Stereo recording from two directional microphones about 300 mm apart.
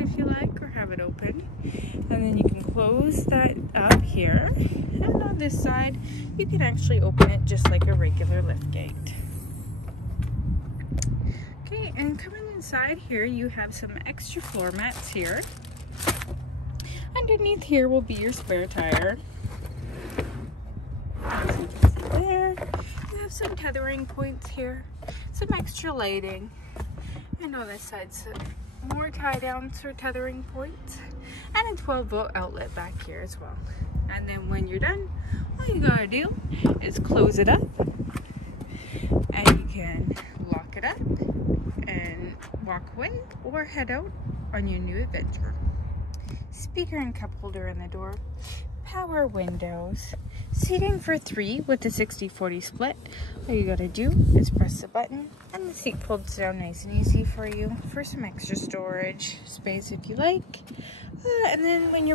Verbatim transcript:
if you like, or have it open. And then you can close that up here. And on this side, you can actually open it just like a regular lift gate. Okay, and coming inside here, you have some extra floor mats here. Underneath here will be your spare tire. As you can see there, you have some tethering points here, some extra lighting, and on this side some more tie downs or tethering points, and a twelve volt outlet back here as well. And then when you're done, all you gotta do is close it up, and you can lock it up and walk away or head out on your new adventure. Speaker and cup holder in the door, power windows, seating for three with the sixty forty split. All you gotta do is press the button and the seat folds down nice and easy for you for some extra storage space if you like. Uh, and then when you're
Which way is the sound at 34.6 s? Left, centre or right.
Centre.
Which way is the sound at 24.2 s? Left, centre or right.
Centre.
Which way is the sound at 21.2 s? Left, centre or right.
Centre.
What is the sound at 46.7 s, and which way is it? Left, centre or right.
Speech, centre.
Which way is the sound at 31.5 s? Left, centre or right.
Centre.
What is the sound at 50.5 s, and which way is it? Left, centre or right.
Speech, centre.